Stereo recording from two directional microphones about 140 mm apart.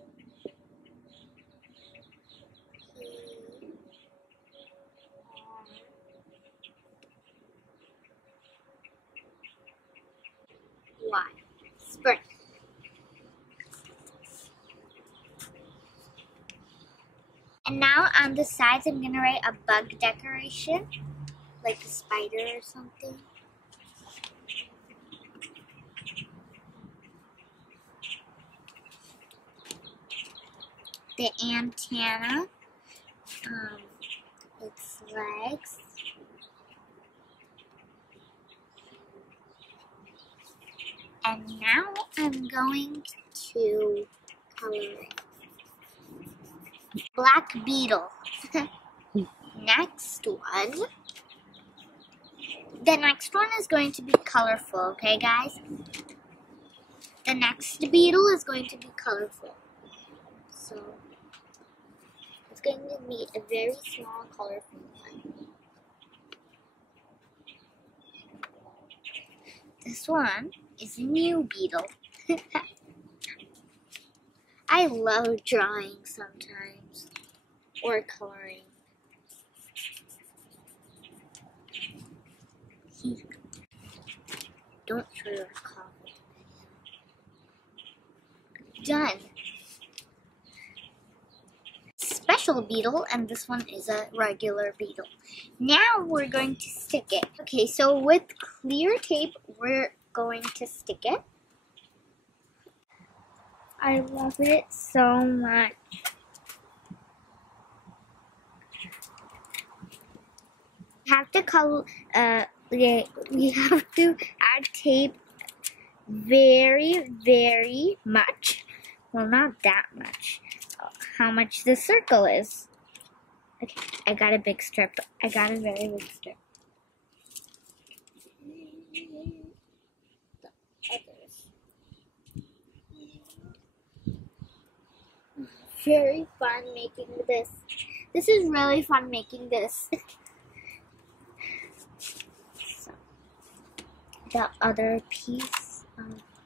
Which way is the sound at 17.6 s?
5° left (ahead or behind).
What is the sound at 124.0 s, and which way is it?
Speech, 25° left (ahead or behind).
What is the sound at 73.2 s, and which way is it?
Bird, centre (ahead or behind).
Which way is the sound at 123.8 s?
5° left (ahead or behind).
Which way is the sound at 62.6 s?
5° left (ahead or behind).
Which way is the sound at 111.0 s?
25° left (ahead or behind).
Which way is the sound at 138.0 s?
10° left (ahead or behind).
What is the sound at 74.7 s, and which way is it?
A woman's voice, 5° left (ahead or behind).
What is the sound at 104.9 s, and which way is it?
Speech, 35° left (ahead or behind).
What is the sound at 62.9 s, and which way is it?
A woman's voice, 5° left (ahead or behind).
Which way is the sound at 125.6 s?
10° left (ahead or behind).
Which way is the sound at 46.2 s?
Centre (ahead or behind).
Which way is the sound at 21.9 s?
5° left (ahead or behind).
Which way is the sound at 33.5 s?
Centre (ahead or behind).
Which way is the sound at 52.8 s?
Centre (ahead or behind).